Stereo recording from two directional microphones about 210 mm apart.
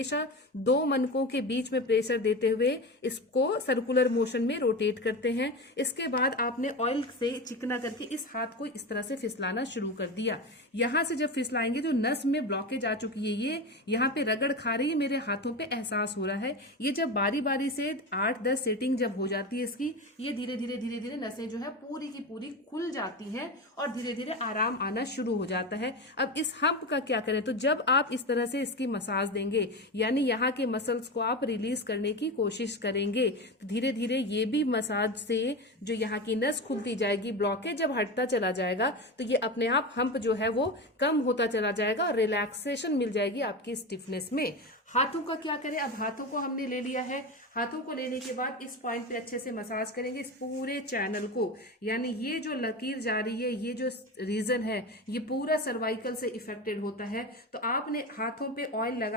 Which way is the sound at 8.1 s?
45° left (ahead or behind).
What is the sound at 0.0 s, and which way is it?
Speech, 55° left (ahead or behind).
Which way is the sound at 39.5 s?
55° left (ahead or behind).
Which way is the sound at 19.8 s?
40° left (ahead or behind).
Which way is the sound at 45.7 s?
40° left (ahead or behind).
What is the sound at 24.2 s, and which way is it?
Speech, 40° left (ahead or behind).